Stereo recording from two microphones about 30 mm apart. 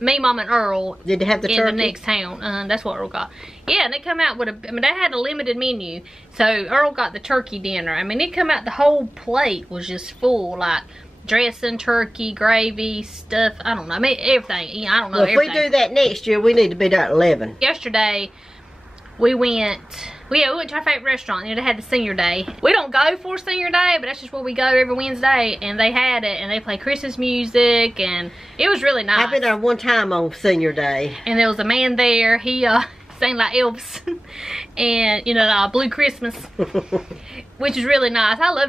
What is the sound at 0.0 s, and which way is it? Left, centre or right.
A woman's voice, right.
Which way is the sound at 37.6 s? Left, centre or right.
Centre.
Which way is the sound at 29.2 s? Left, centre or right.
Centre.